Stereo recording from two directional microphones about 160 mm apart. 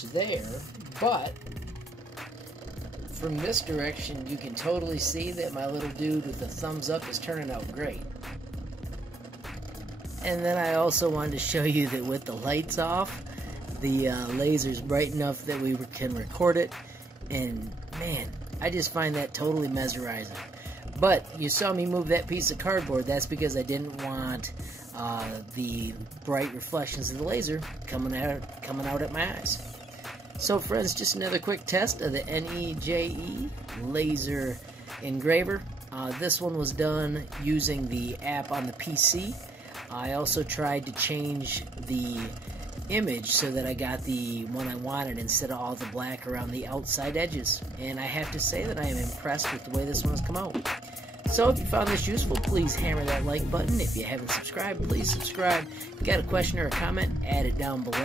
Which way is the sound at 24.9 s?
15° right (ahead or behind).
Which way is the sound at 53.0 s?
Centre (ahead or behind).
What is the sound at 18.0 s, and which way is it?
Speech, 15° right (ahead or behind).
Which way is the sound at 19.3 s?
15° right (ahead or behind).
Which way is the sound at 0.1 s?
30° left (ahead or behind).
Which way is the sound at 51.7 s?
10° right (ahead or behind).